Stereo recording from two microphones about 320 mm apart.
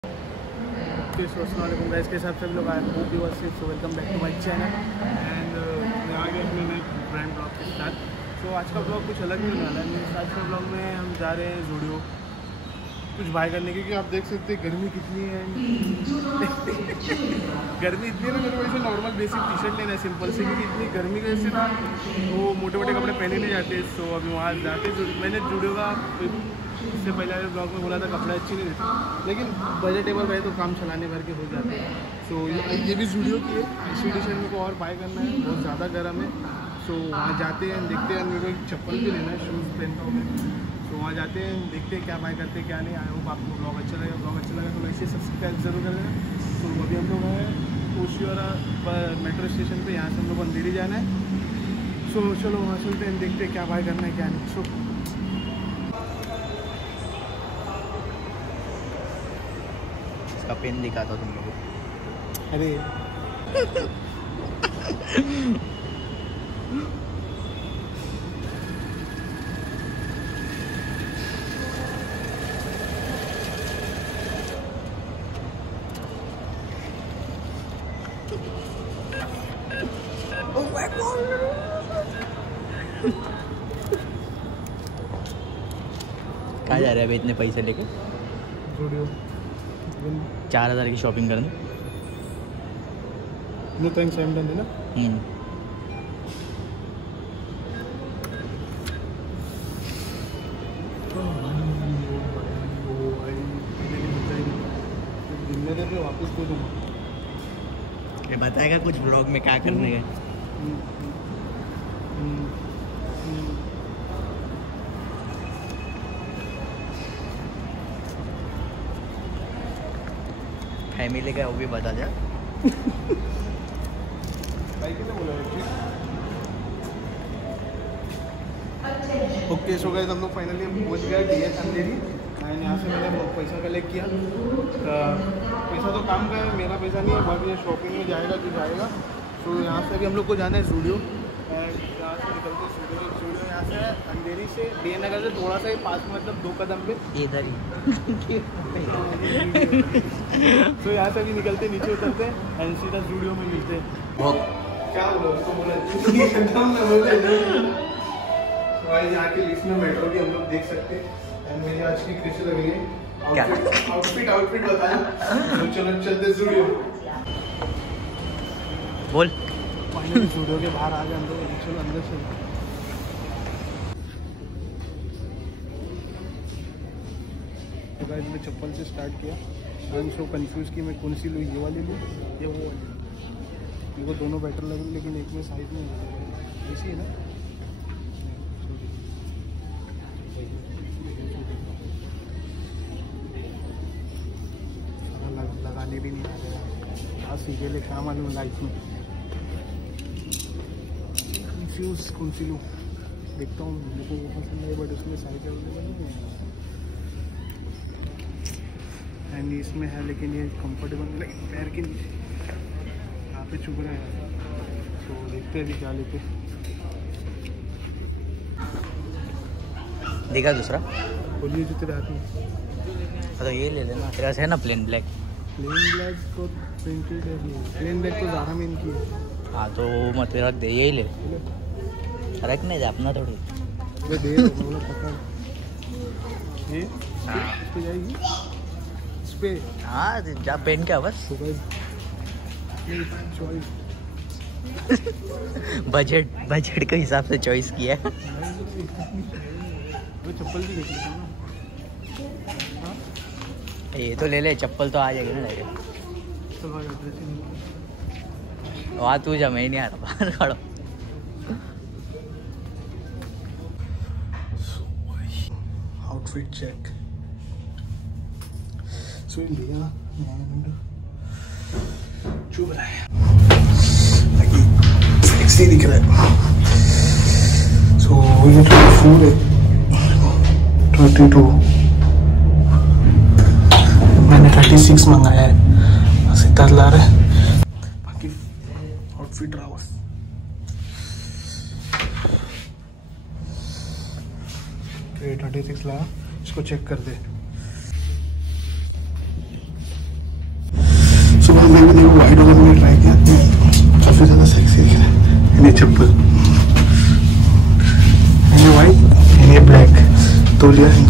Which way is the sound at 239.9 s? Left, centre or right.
Centre.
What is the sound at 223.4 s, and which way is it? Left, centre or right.
Speech, centre.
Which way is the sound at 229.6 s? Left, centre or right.
Centre.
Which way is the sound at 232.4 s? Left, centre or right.
Centre.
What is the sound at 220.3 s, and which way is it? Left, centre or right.
Speech, centre.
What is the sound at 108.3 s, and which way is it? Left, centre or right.
Speech, left.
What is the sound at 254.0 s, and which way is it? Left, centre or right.
Speech, centre.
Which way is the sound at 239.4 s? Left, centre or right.
Centre.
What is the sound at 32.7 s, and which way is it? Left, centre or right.
Speech, centre.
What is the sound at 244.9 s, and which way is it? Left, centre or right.
Speech, centre.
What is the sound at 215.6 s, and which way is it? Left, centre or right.
Speech, centre.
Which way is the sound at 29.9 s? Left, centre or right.
Centre.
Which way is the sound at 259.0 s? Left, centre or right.
Centre.